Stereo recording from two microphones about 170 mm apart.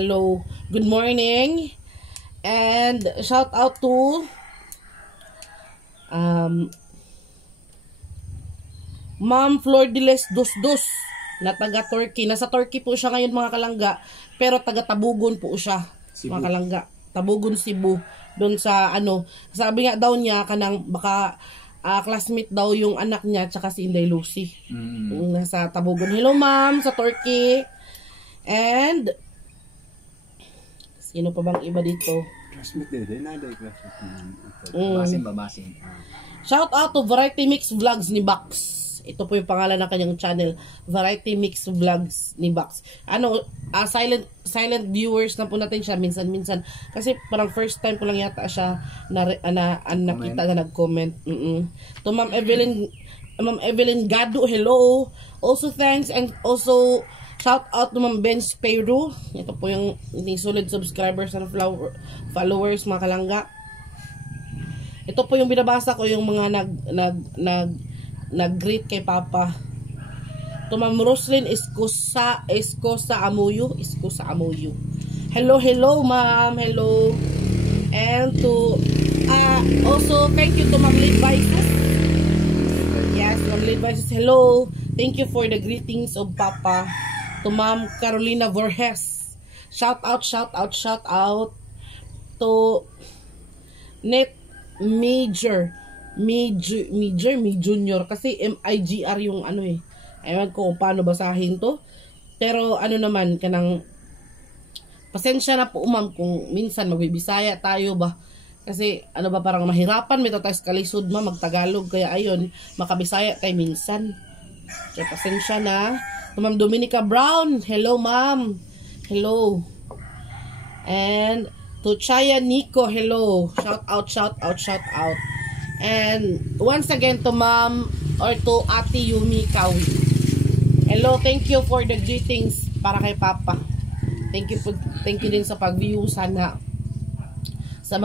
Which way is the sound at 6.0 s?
35° right (ahead or behind).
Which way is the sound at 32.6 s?
15° right (ahead or behind).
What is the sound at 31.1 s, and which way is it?
Speech, 35° right (ahead or behind).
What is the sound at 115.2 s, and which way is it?
Speech, 35° right (ahead or behind).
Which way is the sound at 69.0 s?
35° right (ahead or behind).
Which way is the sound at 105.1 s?
35° right (ahead or behind).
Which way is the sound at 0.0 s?
30° right (ahead or behind).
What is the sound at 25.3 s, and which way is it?
Speech, 40° right (ahead or behind).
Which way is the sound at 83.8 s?
35° right (ahead or behind).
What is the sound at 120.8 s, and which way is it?
Speech, 35° right (ahead or behind).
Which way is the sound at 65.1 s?
35° right (ahead or behind).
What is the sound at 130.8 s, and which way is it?
Speech, 30° right (ahead or behind).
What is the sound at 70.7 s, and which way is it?
A woman's voice, 35° right (ahead or behind).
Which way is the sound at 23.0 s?
35° right (ahead or behind).